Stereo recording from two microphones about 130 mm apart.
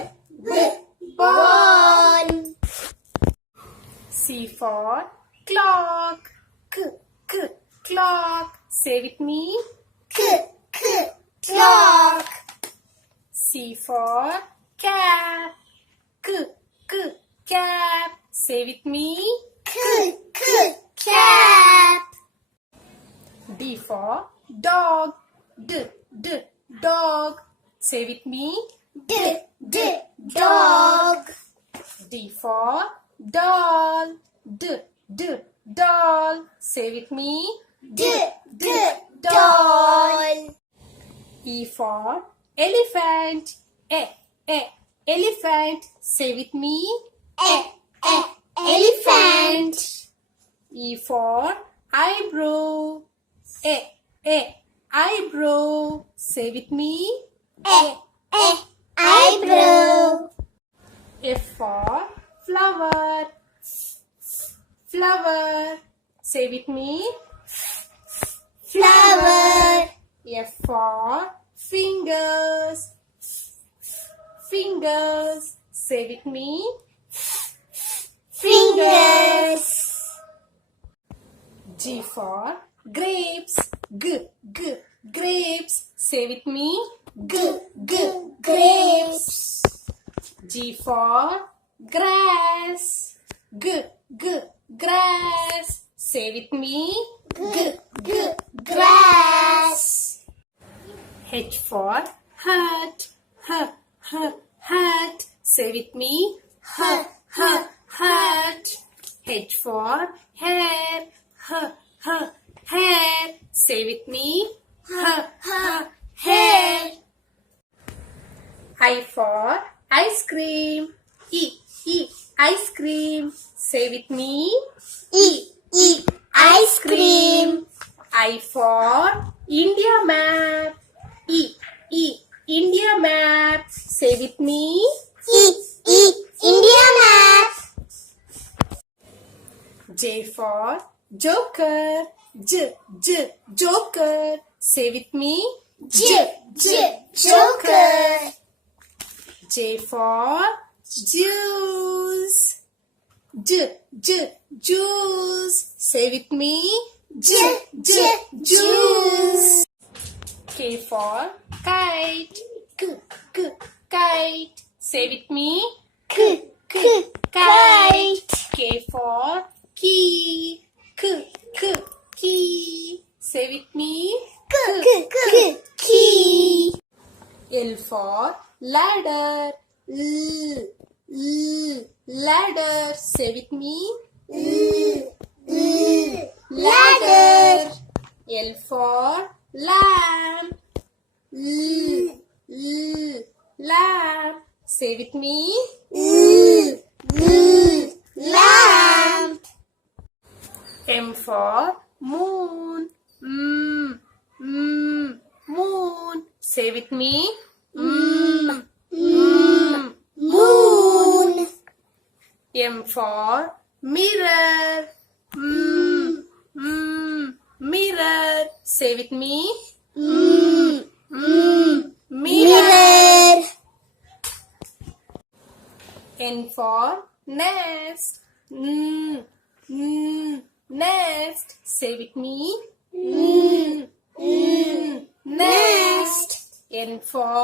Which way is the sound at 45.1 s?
25° right (ahead or behind).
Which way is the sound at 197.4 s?
25° right (ahead or behind).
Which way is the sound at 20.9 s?
75° right (ahead or behind).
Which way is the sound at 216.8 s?
25° right (ahead or behind).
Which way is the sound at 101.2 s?
15° right (ahead or behind).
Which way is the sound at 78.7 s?
60° right (ahead or behind).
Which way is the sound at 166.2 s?
30° right (ahead or behind).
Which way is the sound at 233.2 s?
90° right.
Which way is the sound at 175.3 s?
70° right (ahead or behind).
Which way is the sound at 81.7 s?
35° right (ahead or behind).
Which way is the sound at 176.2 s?
80° right.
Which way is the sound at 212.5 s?
25° right (ahead or behind).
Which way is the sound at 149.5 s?
25° right (ahead or behind).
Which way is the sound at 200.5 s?
20° right (ahead or behind).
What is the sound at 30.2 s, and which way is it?
Child singing, 90° right.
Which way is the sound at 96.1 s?
35° right (ahead or behind).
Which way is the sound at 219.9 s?
30° right (ahead or behind).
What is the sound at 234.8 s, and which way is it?
Speech, 25° right (ahead or behind).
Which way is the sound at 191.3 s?
35° right (ahead or behind).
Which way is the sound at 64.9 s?
25° right (ahead or behind).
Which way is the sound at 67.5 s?
15° right (ahead or behind).